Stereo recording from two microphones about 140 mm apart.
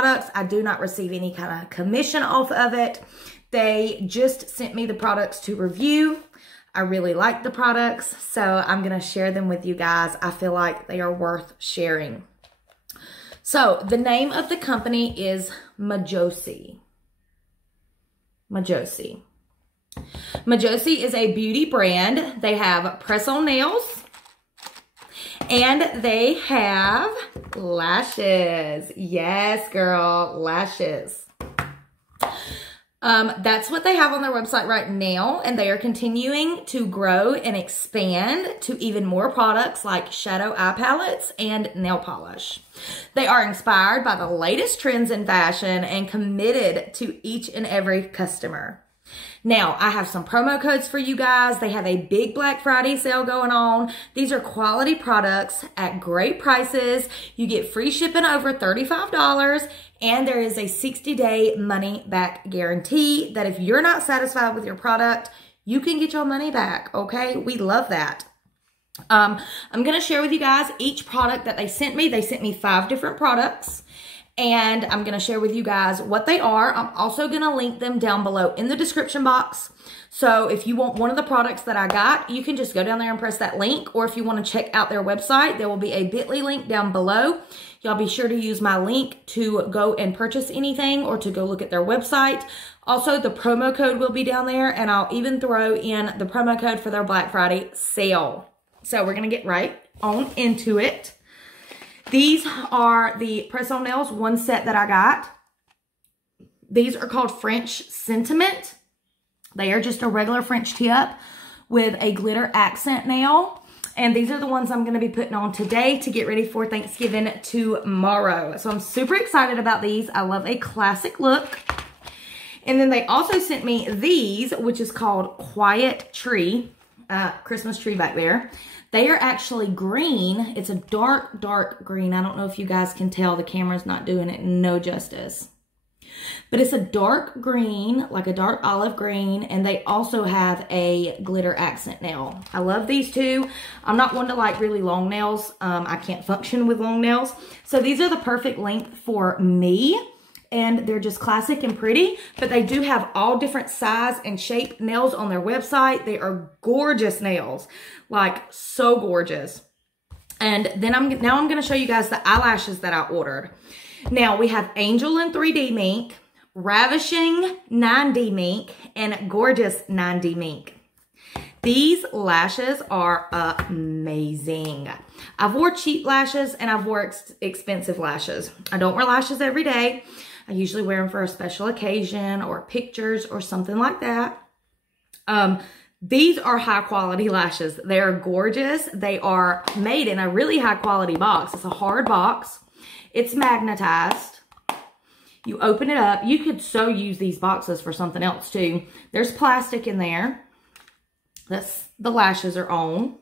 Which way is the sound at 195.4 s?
Centre (ahead or behind).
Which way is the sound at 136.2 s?
35° left (ahead or behind).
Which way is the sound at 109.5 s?
10° left (ahead or behind).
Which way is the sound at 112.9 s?
25° left (ahead or behind).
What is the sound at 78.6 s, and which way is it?
A woman's voice, centre (ahead or behind).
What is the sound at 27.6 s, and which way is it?
A woman's voice, centre (ahead or behind).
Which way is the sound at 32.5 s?
Centre (ahead or behind).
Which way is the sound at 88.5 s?
5° right (ahead or behind).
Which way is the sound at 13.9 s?
Centre (ahead or behind).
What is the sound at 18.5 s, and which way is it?
Speech, 10° left (ahead or behind).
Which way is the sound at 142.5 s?
15° left (ahead or behind).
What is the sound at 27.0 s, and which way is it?
Speech, 35° left (ahead or behind).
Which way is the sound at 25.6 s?
Centre (ahead or behind).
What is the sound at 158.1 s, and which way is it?
Speech, centre (ahead or behind).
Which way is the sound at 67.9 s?
25° left (ahead or behind).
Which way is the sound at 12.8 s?
Centre (ahead or behind).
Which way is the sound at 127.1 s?
20° left (ahead or behind).